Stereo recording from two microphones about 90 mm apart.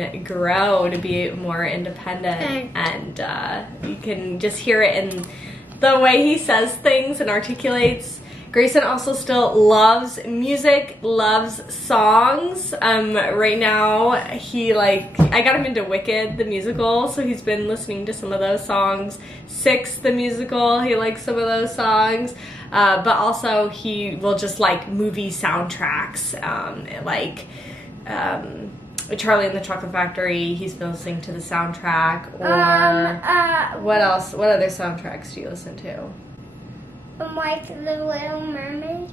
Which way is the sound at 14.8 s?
20° left (ahead or behind).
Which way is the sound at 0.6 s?
20° left (ahead or behind).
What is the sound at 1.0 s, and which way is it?
Speech, 5° left (ahead or behind).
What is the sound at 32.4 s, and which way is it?
Speech, 20° right (ahead or behind).